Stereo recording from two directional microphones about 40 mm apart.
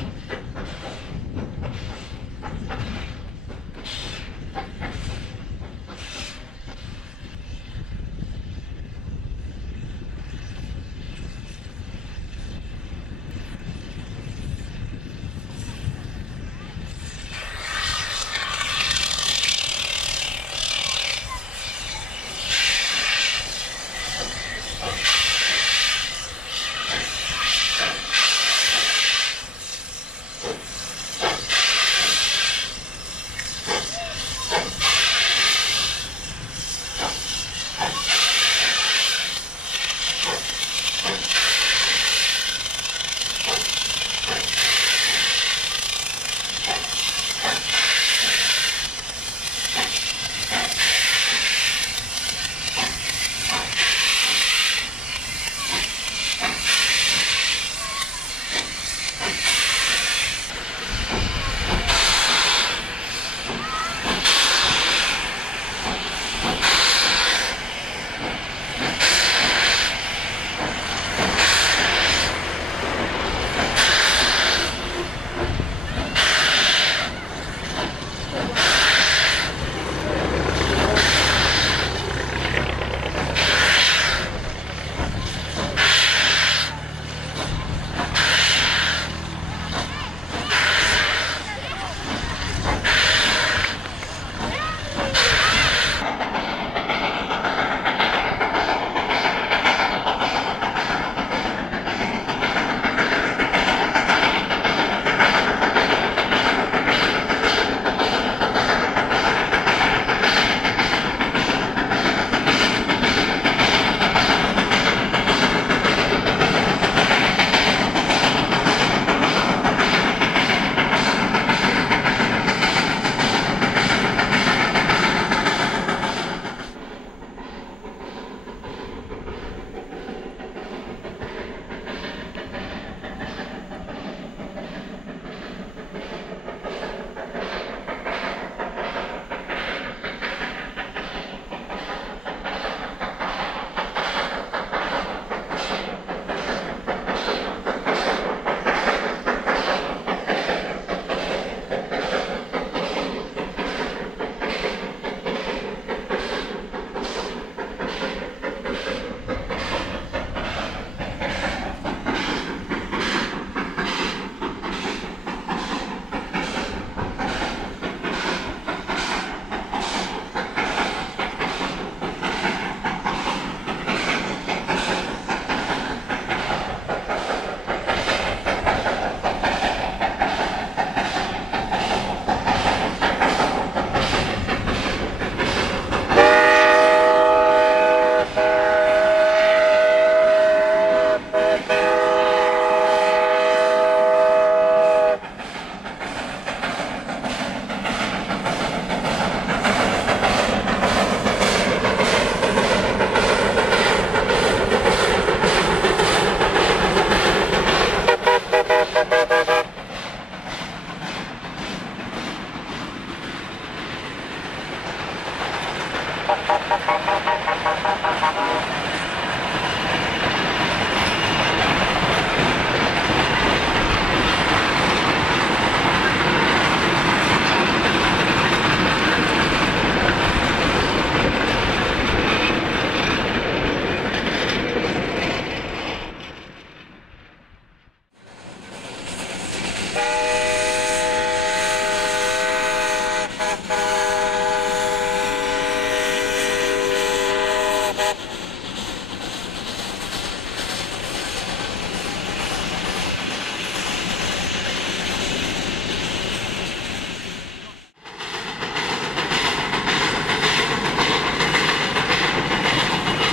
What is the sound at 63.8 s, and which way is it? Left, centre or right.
Hiss, right.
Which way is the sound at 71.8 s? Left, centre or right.
Right.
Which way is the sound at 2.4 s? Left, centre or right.
Right.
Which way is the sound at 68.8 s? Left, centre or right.
Right.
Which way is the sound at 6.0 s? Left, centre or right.
Right.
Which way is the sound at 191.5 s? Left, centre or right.
Centre.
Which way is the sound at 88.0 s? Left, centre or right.
Right.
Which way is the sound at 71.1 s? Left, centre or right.
Right.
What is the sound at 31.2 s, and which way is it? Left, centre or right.
Hiss, right.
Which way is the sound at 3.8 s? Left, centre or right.
Right.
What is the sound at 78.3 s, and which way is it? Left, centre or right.
Hiss, right.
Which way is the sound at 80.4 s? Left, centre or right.
Right.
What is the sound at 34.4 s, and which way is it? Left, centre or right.
Hiss, right.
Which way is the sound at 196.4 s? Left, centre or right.
Centre.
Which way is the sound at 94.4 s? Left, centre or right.
Right.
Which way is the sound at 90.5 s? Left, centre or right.
Right.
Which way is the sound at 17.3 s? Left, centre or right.
Right.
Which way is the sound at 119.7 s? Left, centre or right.
Centre.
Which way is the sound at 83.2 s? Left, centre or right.
Right.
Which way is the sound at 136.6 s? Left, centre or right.
Right.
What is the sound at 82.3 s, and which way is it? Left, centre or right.
Vehicle, centre.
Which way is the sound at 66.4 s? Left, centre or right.
Right.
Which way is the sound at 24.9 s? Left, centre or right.
Right.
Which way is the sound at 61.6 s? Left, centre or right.
Centre.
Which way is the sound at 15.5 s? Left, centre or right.
Right.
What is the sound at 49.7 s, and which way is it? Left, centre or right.
Steam, right.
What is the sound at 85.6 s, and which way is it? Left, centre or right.
Hiss, right.